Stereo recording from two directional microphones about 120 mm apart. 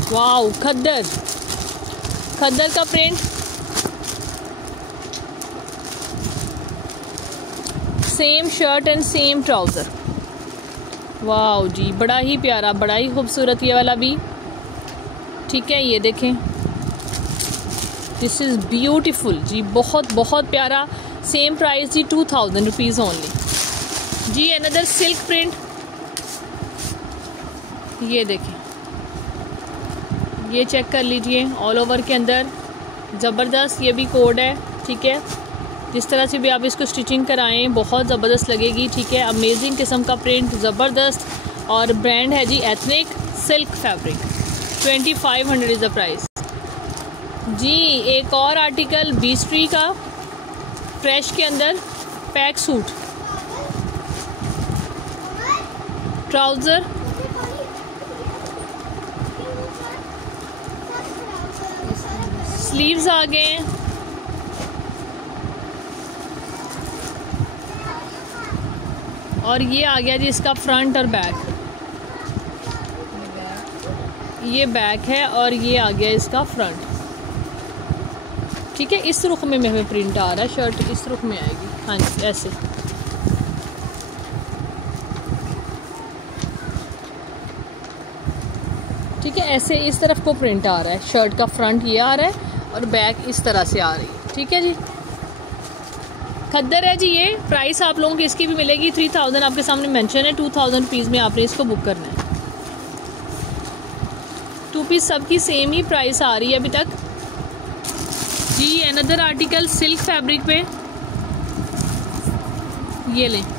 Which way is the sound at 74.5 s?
70° left (ahead or behind).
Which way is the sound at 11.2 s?
50° left (ahead or behind).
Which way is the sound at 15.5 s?
50° left (ahead or behind).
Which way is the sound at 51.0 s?
60° left (ahead or behind).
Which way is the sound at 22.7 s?
55° left (ahead or behind).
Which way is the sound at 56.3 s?
75° left (ahead or behind).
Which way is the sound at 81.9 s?
60° left (ahead or behind).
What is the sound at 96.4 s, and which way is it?
A woman's voice, 55° left (ahead or behind).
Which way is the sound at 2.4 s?
45° left (ahead or behind).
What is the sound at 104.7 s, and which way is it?
Speech, 60° left (ahead or behind).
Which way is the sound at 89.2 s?
50° left (ahead or behind).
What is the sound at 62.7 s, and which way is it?
A woman's voice, 70° left (ahead or behind).